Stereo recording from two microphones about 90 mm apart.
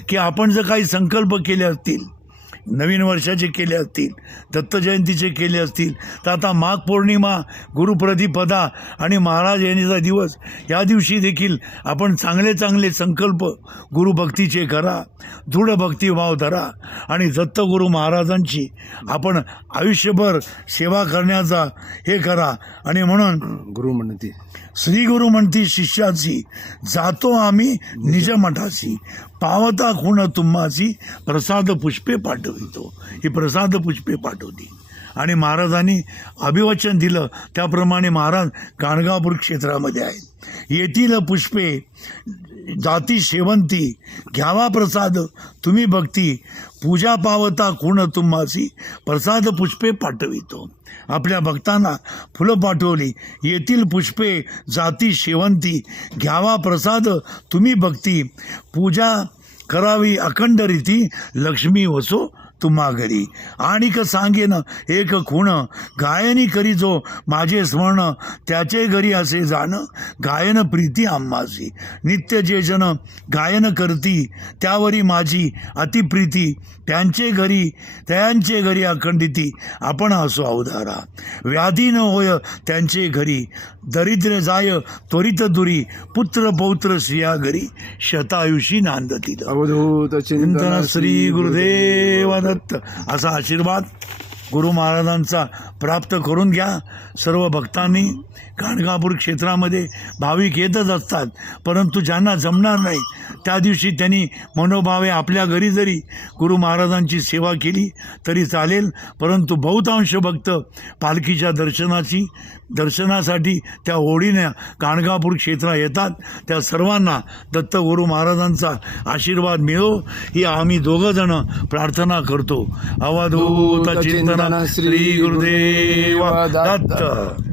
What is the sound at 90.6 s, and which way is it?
Speech, 30° left (ahead or behind).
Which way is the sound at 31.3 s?
15° left (ahead or behind).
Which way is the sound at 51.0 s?
35° left (ahead or behind).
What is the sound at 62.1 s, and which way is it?
Speech, 35° left (ahead or behind).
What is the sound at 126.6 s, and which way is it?
Speech, 20° left (ahead or behind).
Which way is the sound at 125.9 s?
65° right (ahead or behind).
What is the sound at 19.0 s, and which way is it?
A man's voice, 25° left (ahead or behind).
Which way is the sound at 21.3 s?
35° left (ahead or behind).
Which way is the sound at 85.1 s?
30° left (ahead or behind).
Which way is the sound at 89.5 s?
50° right (ahead or behind).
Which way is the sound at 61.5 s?
15° left (ahead or behind).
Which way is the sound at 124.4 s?
55° right (ahead or behind).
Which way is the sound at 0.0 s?
25° left (ahead or behind).